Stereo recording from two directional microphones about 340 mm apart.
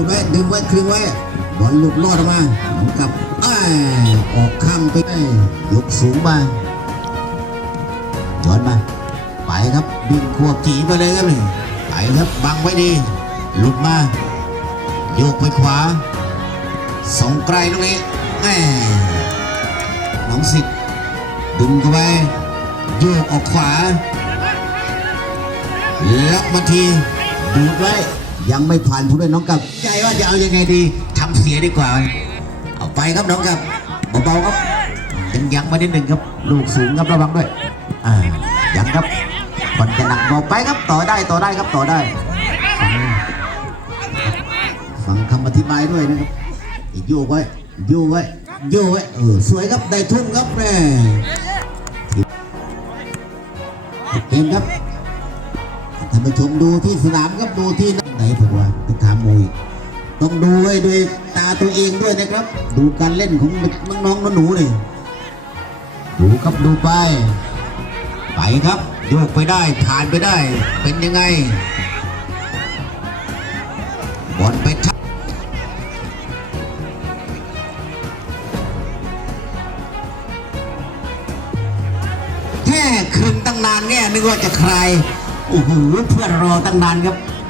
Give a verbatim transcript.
ไว้ดึงไว้คลึงไว้บอลหลุดลอดมากับออกข้ามไปยกสูงมาย้อนมาไปครับดึงขวบจีไปเลยครับนี่ไปครับบังไว้ดีหลุดมาโยกไปขวาส่งไกลตรงนี้แม่น้องสิทธิ์ดึงเข้าไปโยกออกขวาล็อกมาทีดูดไว้ยังไม่ผ่านผู้ด้วยน้องกับใจว่าจะเอายังไงดีทำเสียดีกว่าเอาไปครับน้องกับเบาๆครับยังยังมานิดหนึ่งครับลูกสูงครับระวังด้วยอ่ายังครับคนจะหนักบอกไปครับต่อได้ต่อได้ครับต่อได้ฟังคำอธิบายด้วยนะครับโยกไว้โยกไว้โยกไว้เออสวยครับได้ทุ่มครับแม่เกมครับท่านผู้ชมดูที่สนามครับดูที่ไหนผมว่าต้องถามมวยต้องดูไว้ด้วยตาตัวเองด้วยนะครับดูการเล่นของน้องๆหนูๆเลยดูครับดูไปไปครับโยกไปได้ผ่านไปได้เป็นยังไงบอลไปทับแค่คืนตั้งนานเนี่ยนึกว่าจะใครโอ้โหเพื่อนรอตั้งนานครับ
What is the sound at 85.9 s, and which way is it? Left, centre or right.
A man's voice, centre.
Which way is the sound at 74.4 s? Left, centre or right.
Left.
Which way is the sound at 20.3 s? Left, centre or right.
Left.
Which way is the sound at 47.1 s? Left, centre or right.
Right.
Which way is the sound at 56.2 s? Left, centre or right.
Right.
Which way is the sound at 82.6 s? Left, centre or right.
Left.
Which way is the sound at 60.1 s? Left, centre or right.
Centre.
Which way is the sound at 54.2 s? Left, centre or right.
Centre.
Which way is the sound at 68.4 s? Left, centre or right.
Centre.